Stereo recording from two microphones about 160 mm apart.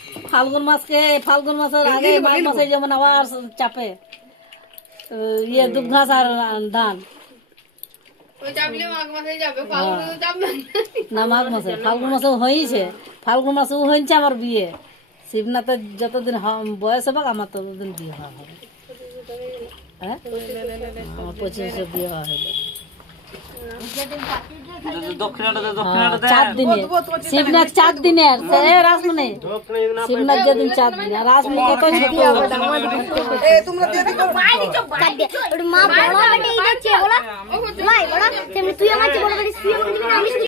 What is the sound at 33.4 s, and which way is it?
Speech, 70° right (ahead or behind).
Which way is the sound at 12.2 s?
40° left (ahead or behind).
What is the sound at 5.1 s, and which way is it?
Speech, 55° left (ahead or behind).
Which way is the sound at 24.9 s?
20° right (ahead or behind).